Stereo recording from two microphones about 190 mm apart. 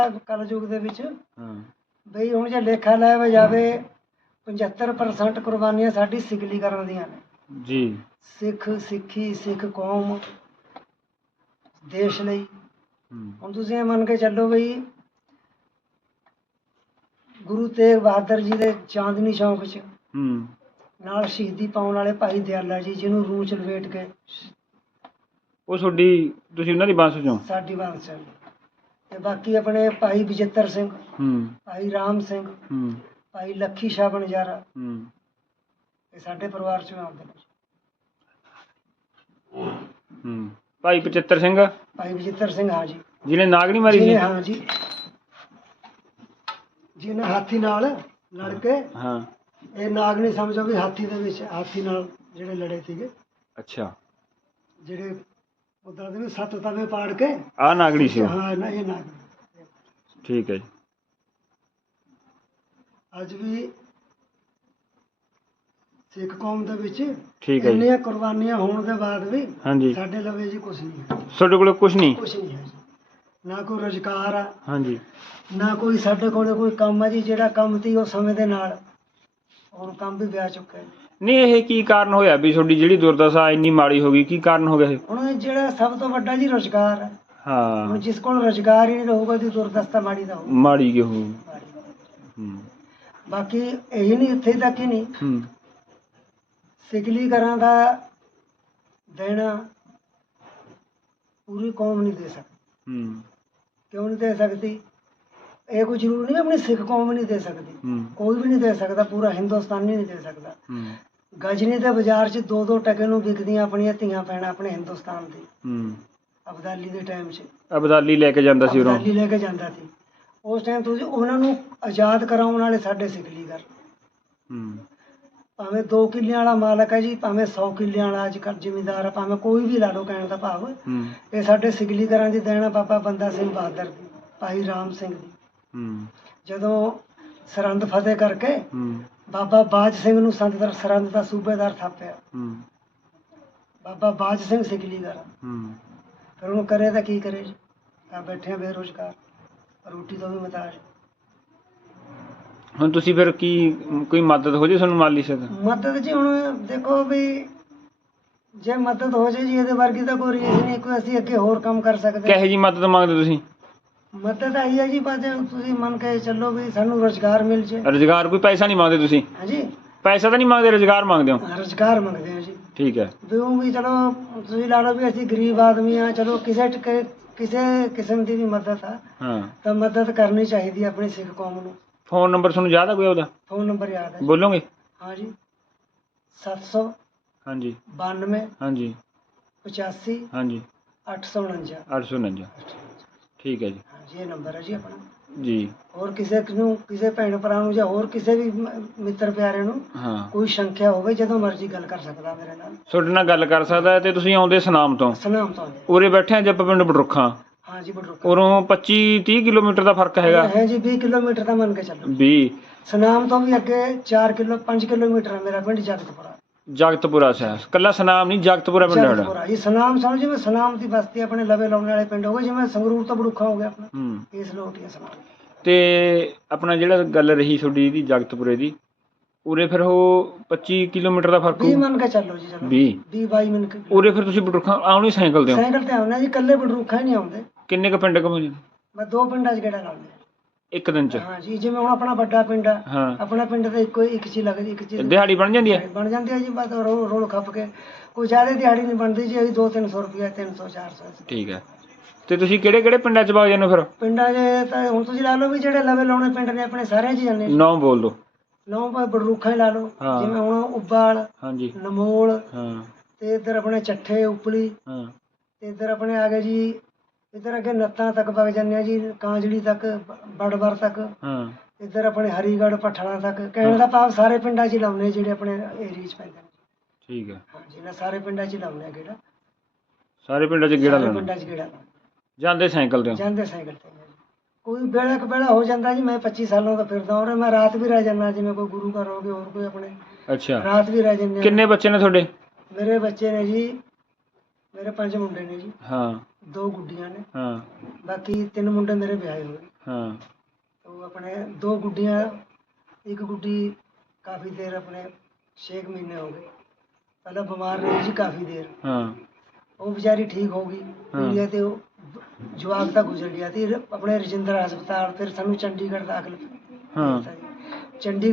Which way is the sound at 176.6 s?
5° right (ahead or behind).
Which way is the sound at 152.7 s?
Centre (ahead or behind).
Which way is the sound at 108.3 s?
Centre (ahead or behind).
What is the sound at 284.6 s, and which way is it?
A man's voice, centre (ahead or behind).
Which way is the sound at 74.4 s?
Centre (ahead or behind).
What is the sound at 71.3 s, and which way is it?
A man's voice, centre (ahead or behind).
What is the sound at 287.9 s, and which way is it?
A man's voice, 15° left (ahead or behind).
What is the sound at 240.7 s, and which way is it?
A man's voice, centre (ahead or behind).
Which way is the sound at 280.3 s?
Centre (ahead or behind).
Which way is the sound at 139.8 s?
5° left (ahead or behind).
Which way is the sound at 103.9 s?
5° right (ahead or behind).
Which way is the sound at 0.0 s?
Centre (ahead or behind).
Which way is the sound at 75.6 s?
10° left (ahead or behind).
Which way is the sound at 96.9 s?
5° right (ahead or behind).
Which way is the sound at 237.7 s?
Centre (ahead or behind).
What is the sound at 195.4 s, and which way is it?
Speech, centre (ahead or behind).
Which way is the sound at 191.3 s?
5° right (ahead or behind).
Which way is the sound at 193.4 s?
Centre (ahead or behind).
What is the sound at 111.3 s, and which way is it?
A man's voice, centre (ahead or behind).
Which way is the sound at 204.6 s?
Centre (ahead or behind).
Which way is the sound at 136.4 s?
10° right (ahead or behind).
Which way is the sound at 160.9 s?
Centre (ahead or behind).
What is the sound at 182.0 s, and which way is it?
Speech, centre (ahead or behind).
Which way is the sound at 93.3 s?
5° right (ahead or behind).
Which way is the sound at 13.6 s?
Centre (ahead or behind).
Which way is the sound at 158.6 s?
5° right (ahead or behind).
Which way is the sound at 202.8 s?
Centre (ahead or behind).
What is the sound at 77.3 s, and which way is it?
A man's voice, centre (ahead or behind).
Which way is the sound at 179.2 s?
Centre (ahead or behind).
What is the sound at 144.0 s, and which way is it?
A man's voice, 5° left (ahead or behind).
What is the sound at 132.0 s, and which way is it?
Speech, 10° right (ahead or behind).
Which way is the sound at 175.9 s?
20° left (ahead or behind).